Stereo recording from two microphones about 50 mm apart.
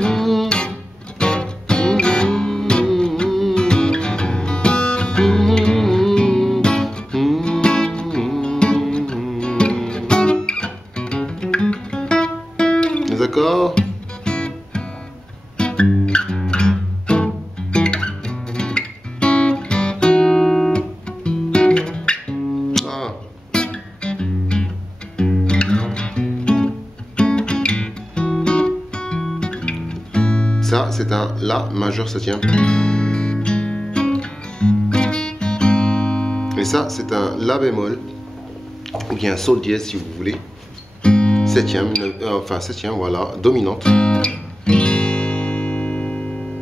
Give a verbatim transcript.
Les accords. Ah. Ça, c'est un La majeur septième. Et ça, c'est un La bémol, ou bien Sol dièse si vous voulez. Septième, euh, enfin septième, voilà, dominante.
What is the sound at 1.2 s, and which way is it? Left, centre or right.
Music, centre.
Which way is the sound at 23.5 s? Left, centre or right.
Centre.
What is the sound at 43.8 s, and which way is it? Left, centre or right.
Music, centre.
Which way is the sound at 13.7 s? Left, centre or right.
Centre.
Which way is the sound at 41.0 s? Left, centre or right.
Centre.